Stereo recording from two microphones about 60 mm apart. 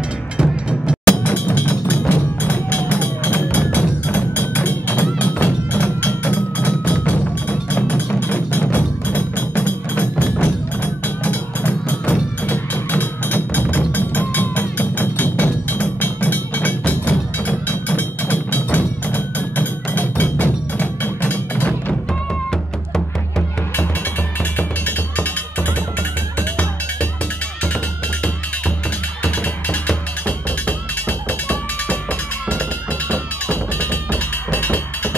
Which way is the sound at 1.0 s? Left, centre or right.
Left.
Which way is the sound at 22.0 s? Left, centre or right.
Centre.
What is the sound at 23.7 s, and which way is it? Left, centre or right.
Music, left.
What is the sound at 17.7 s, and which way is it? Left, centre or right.
Music, left.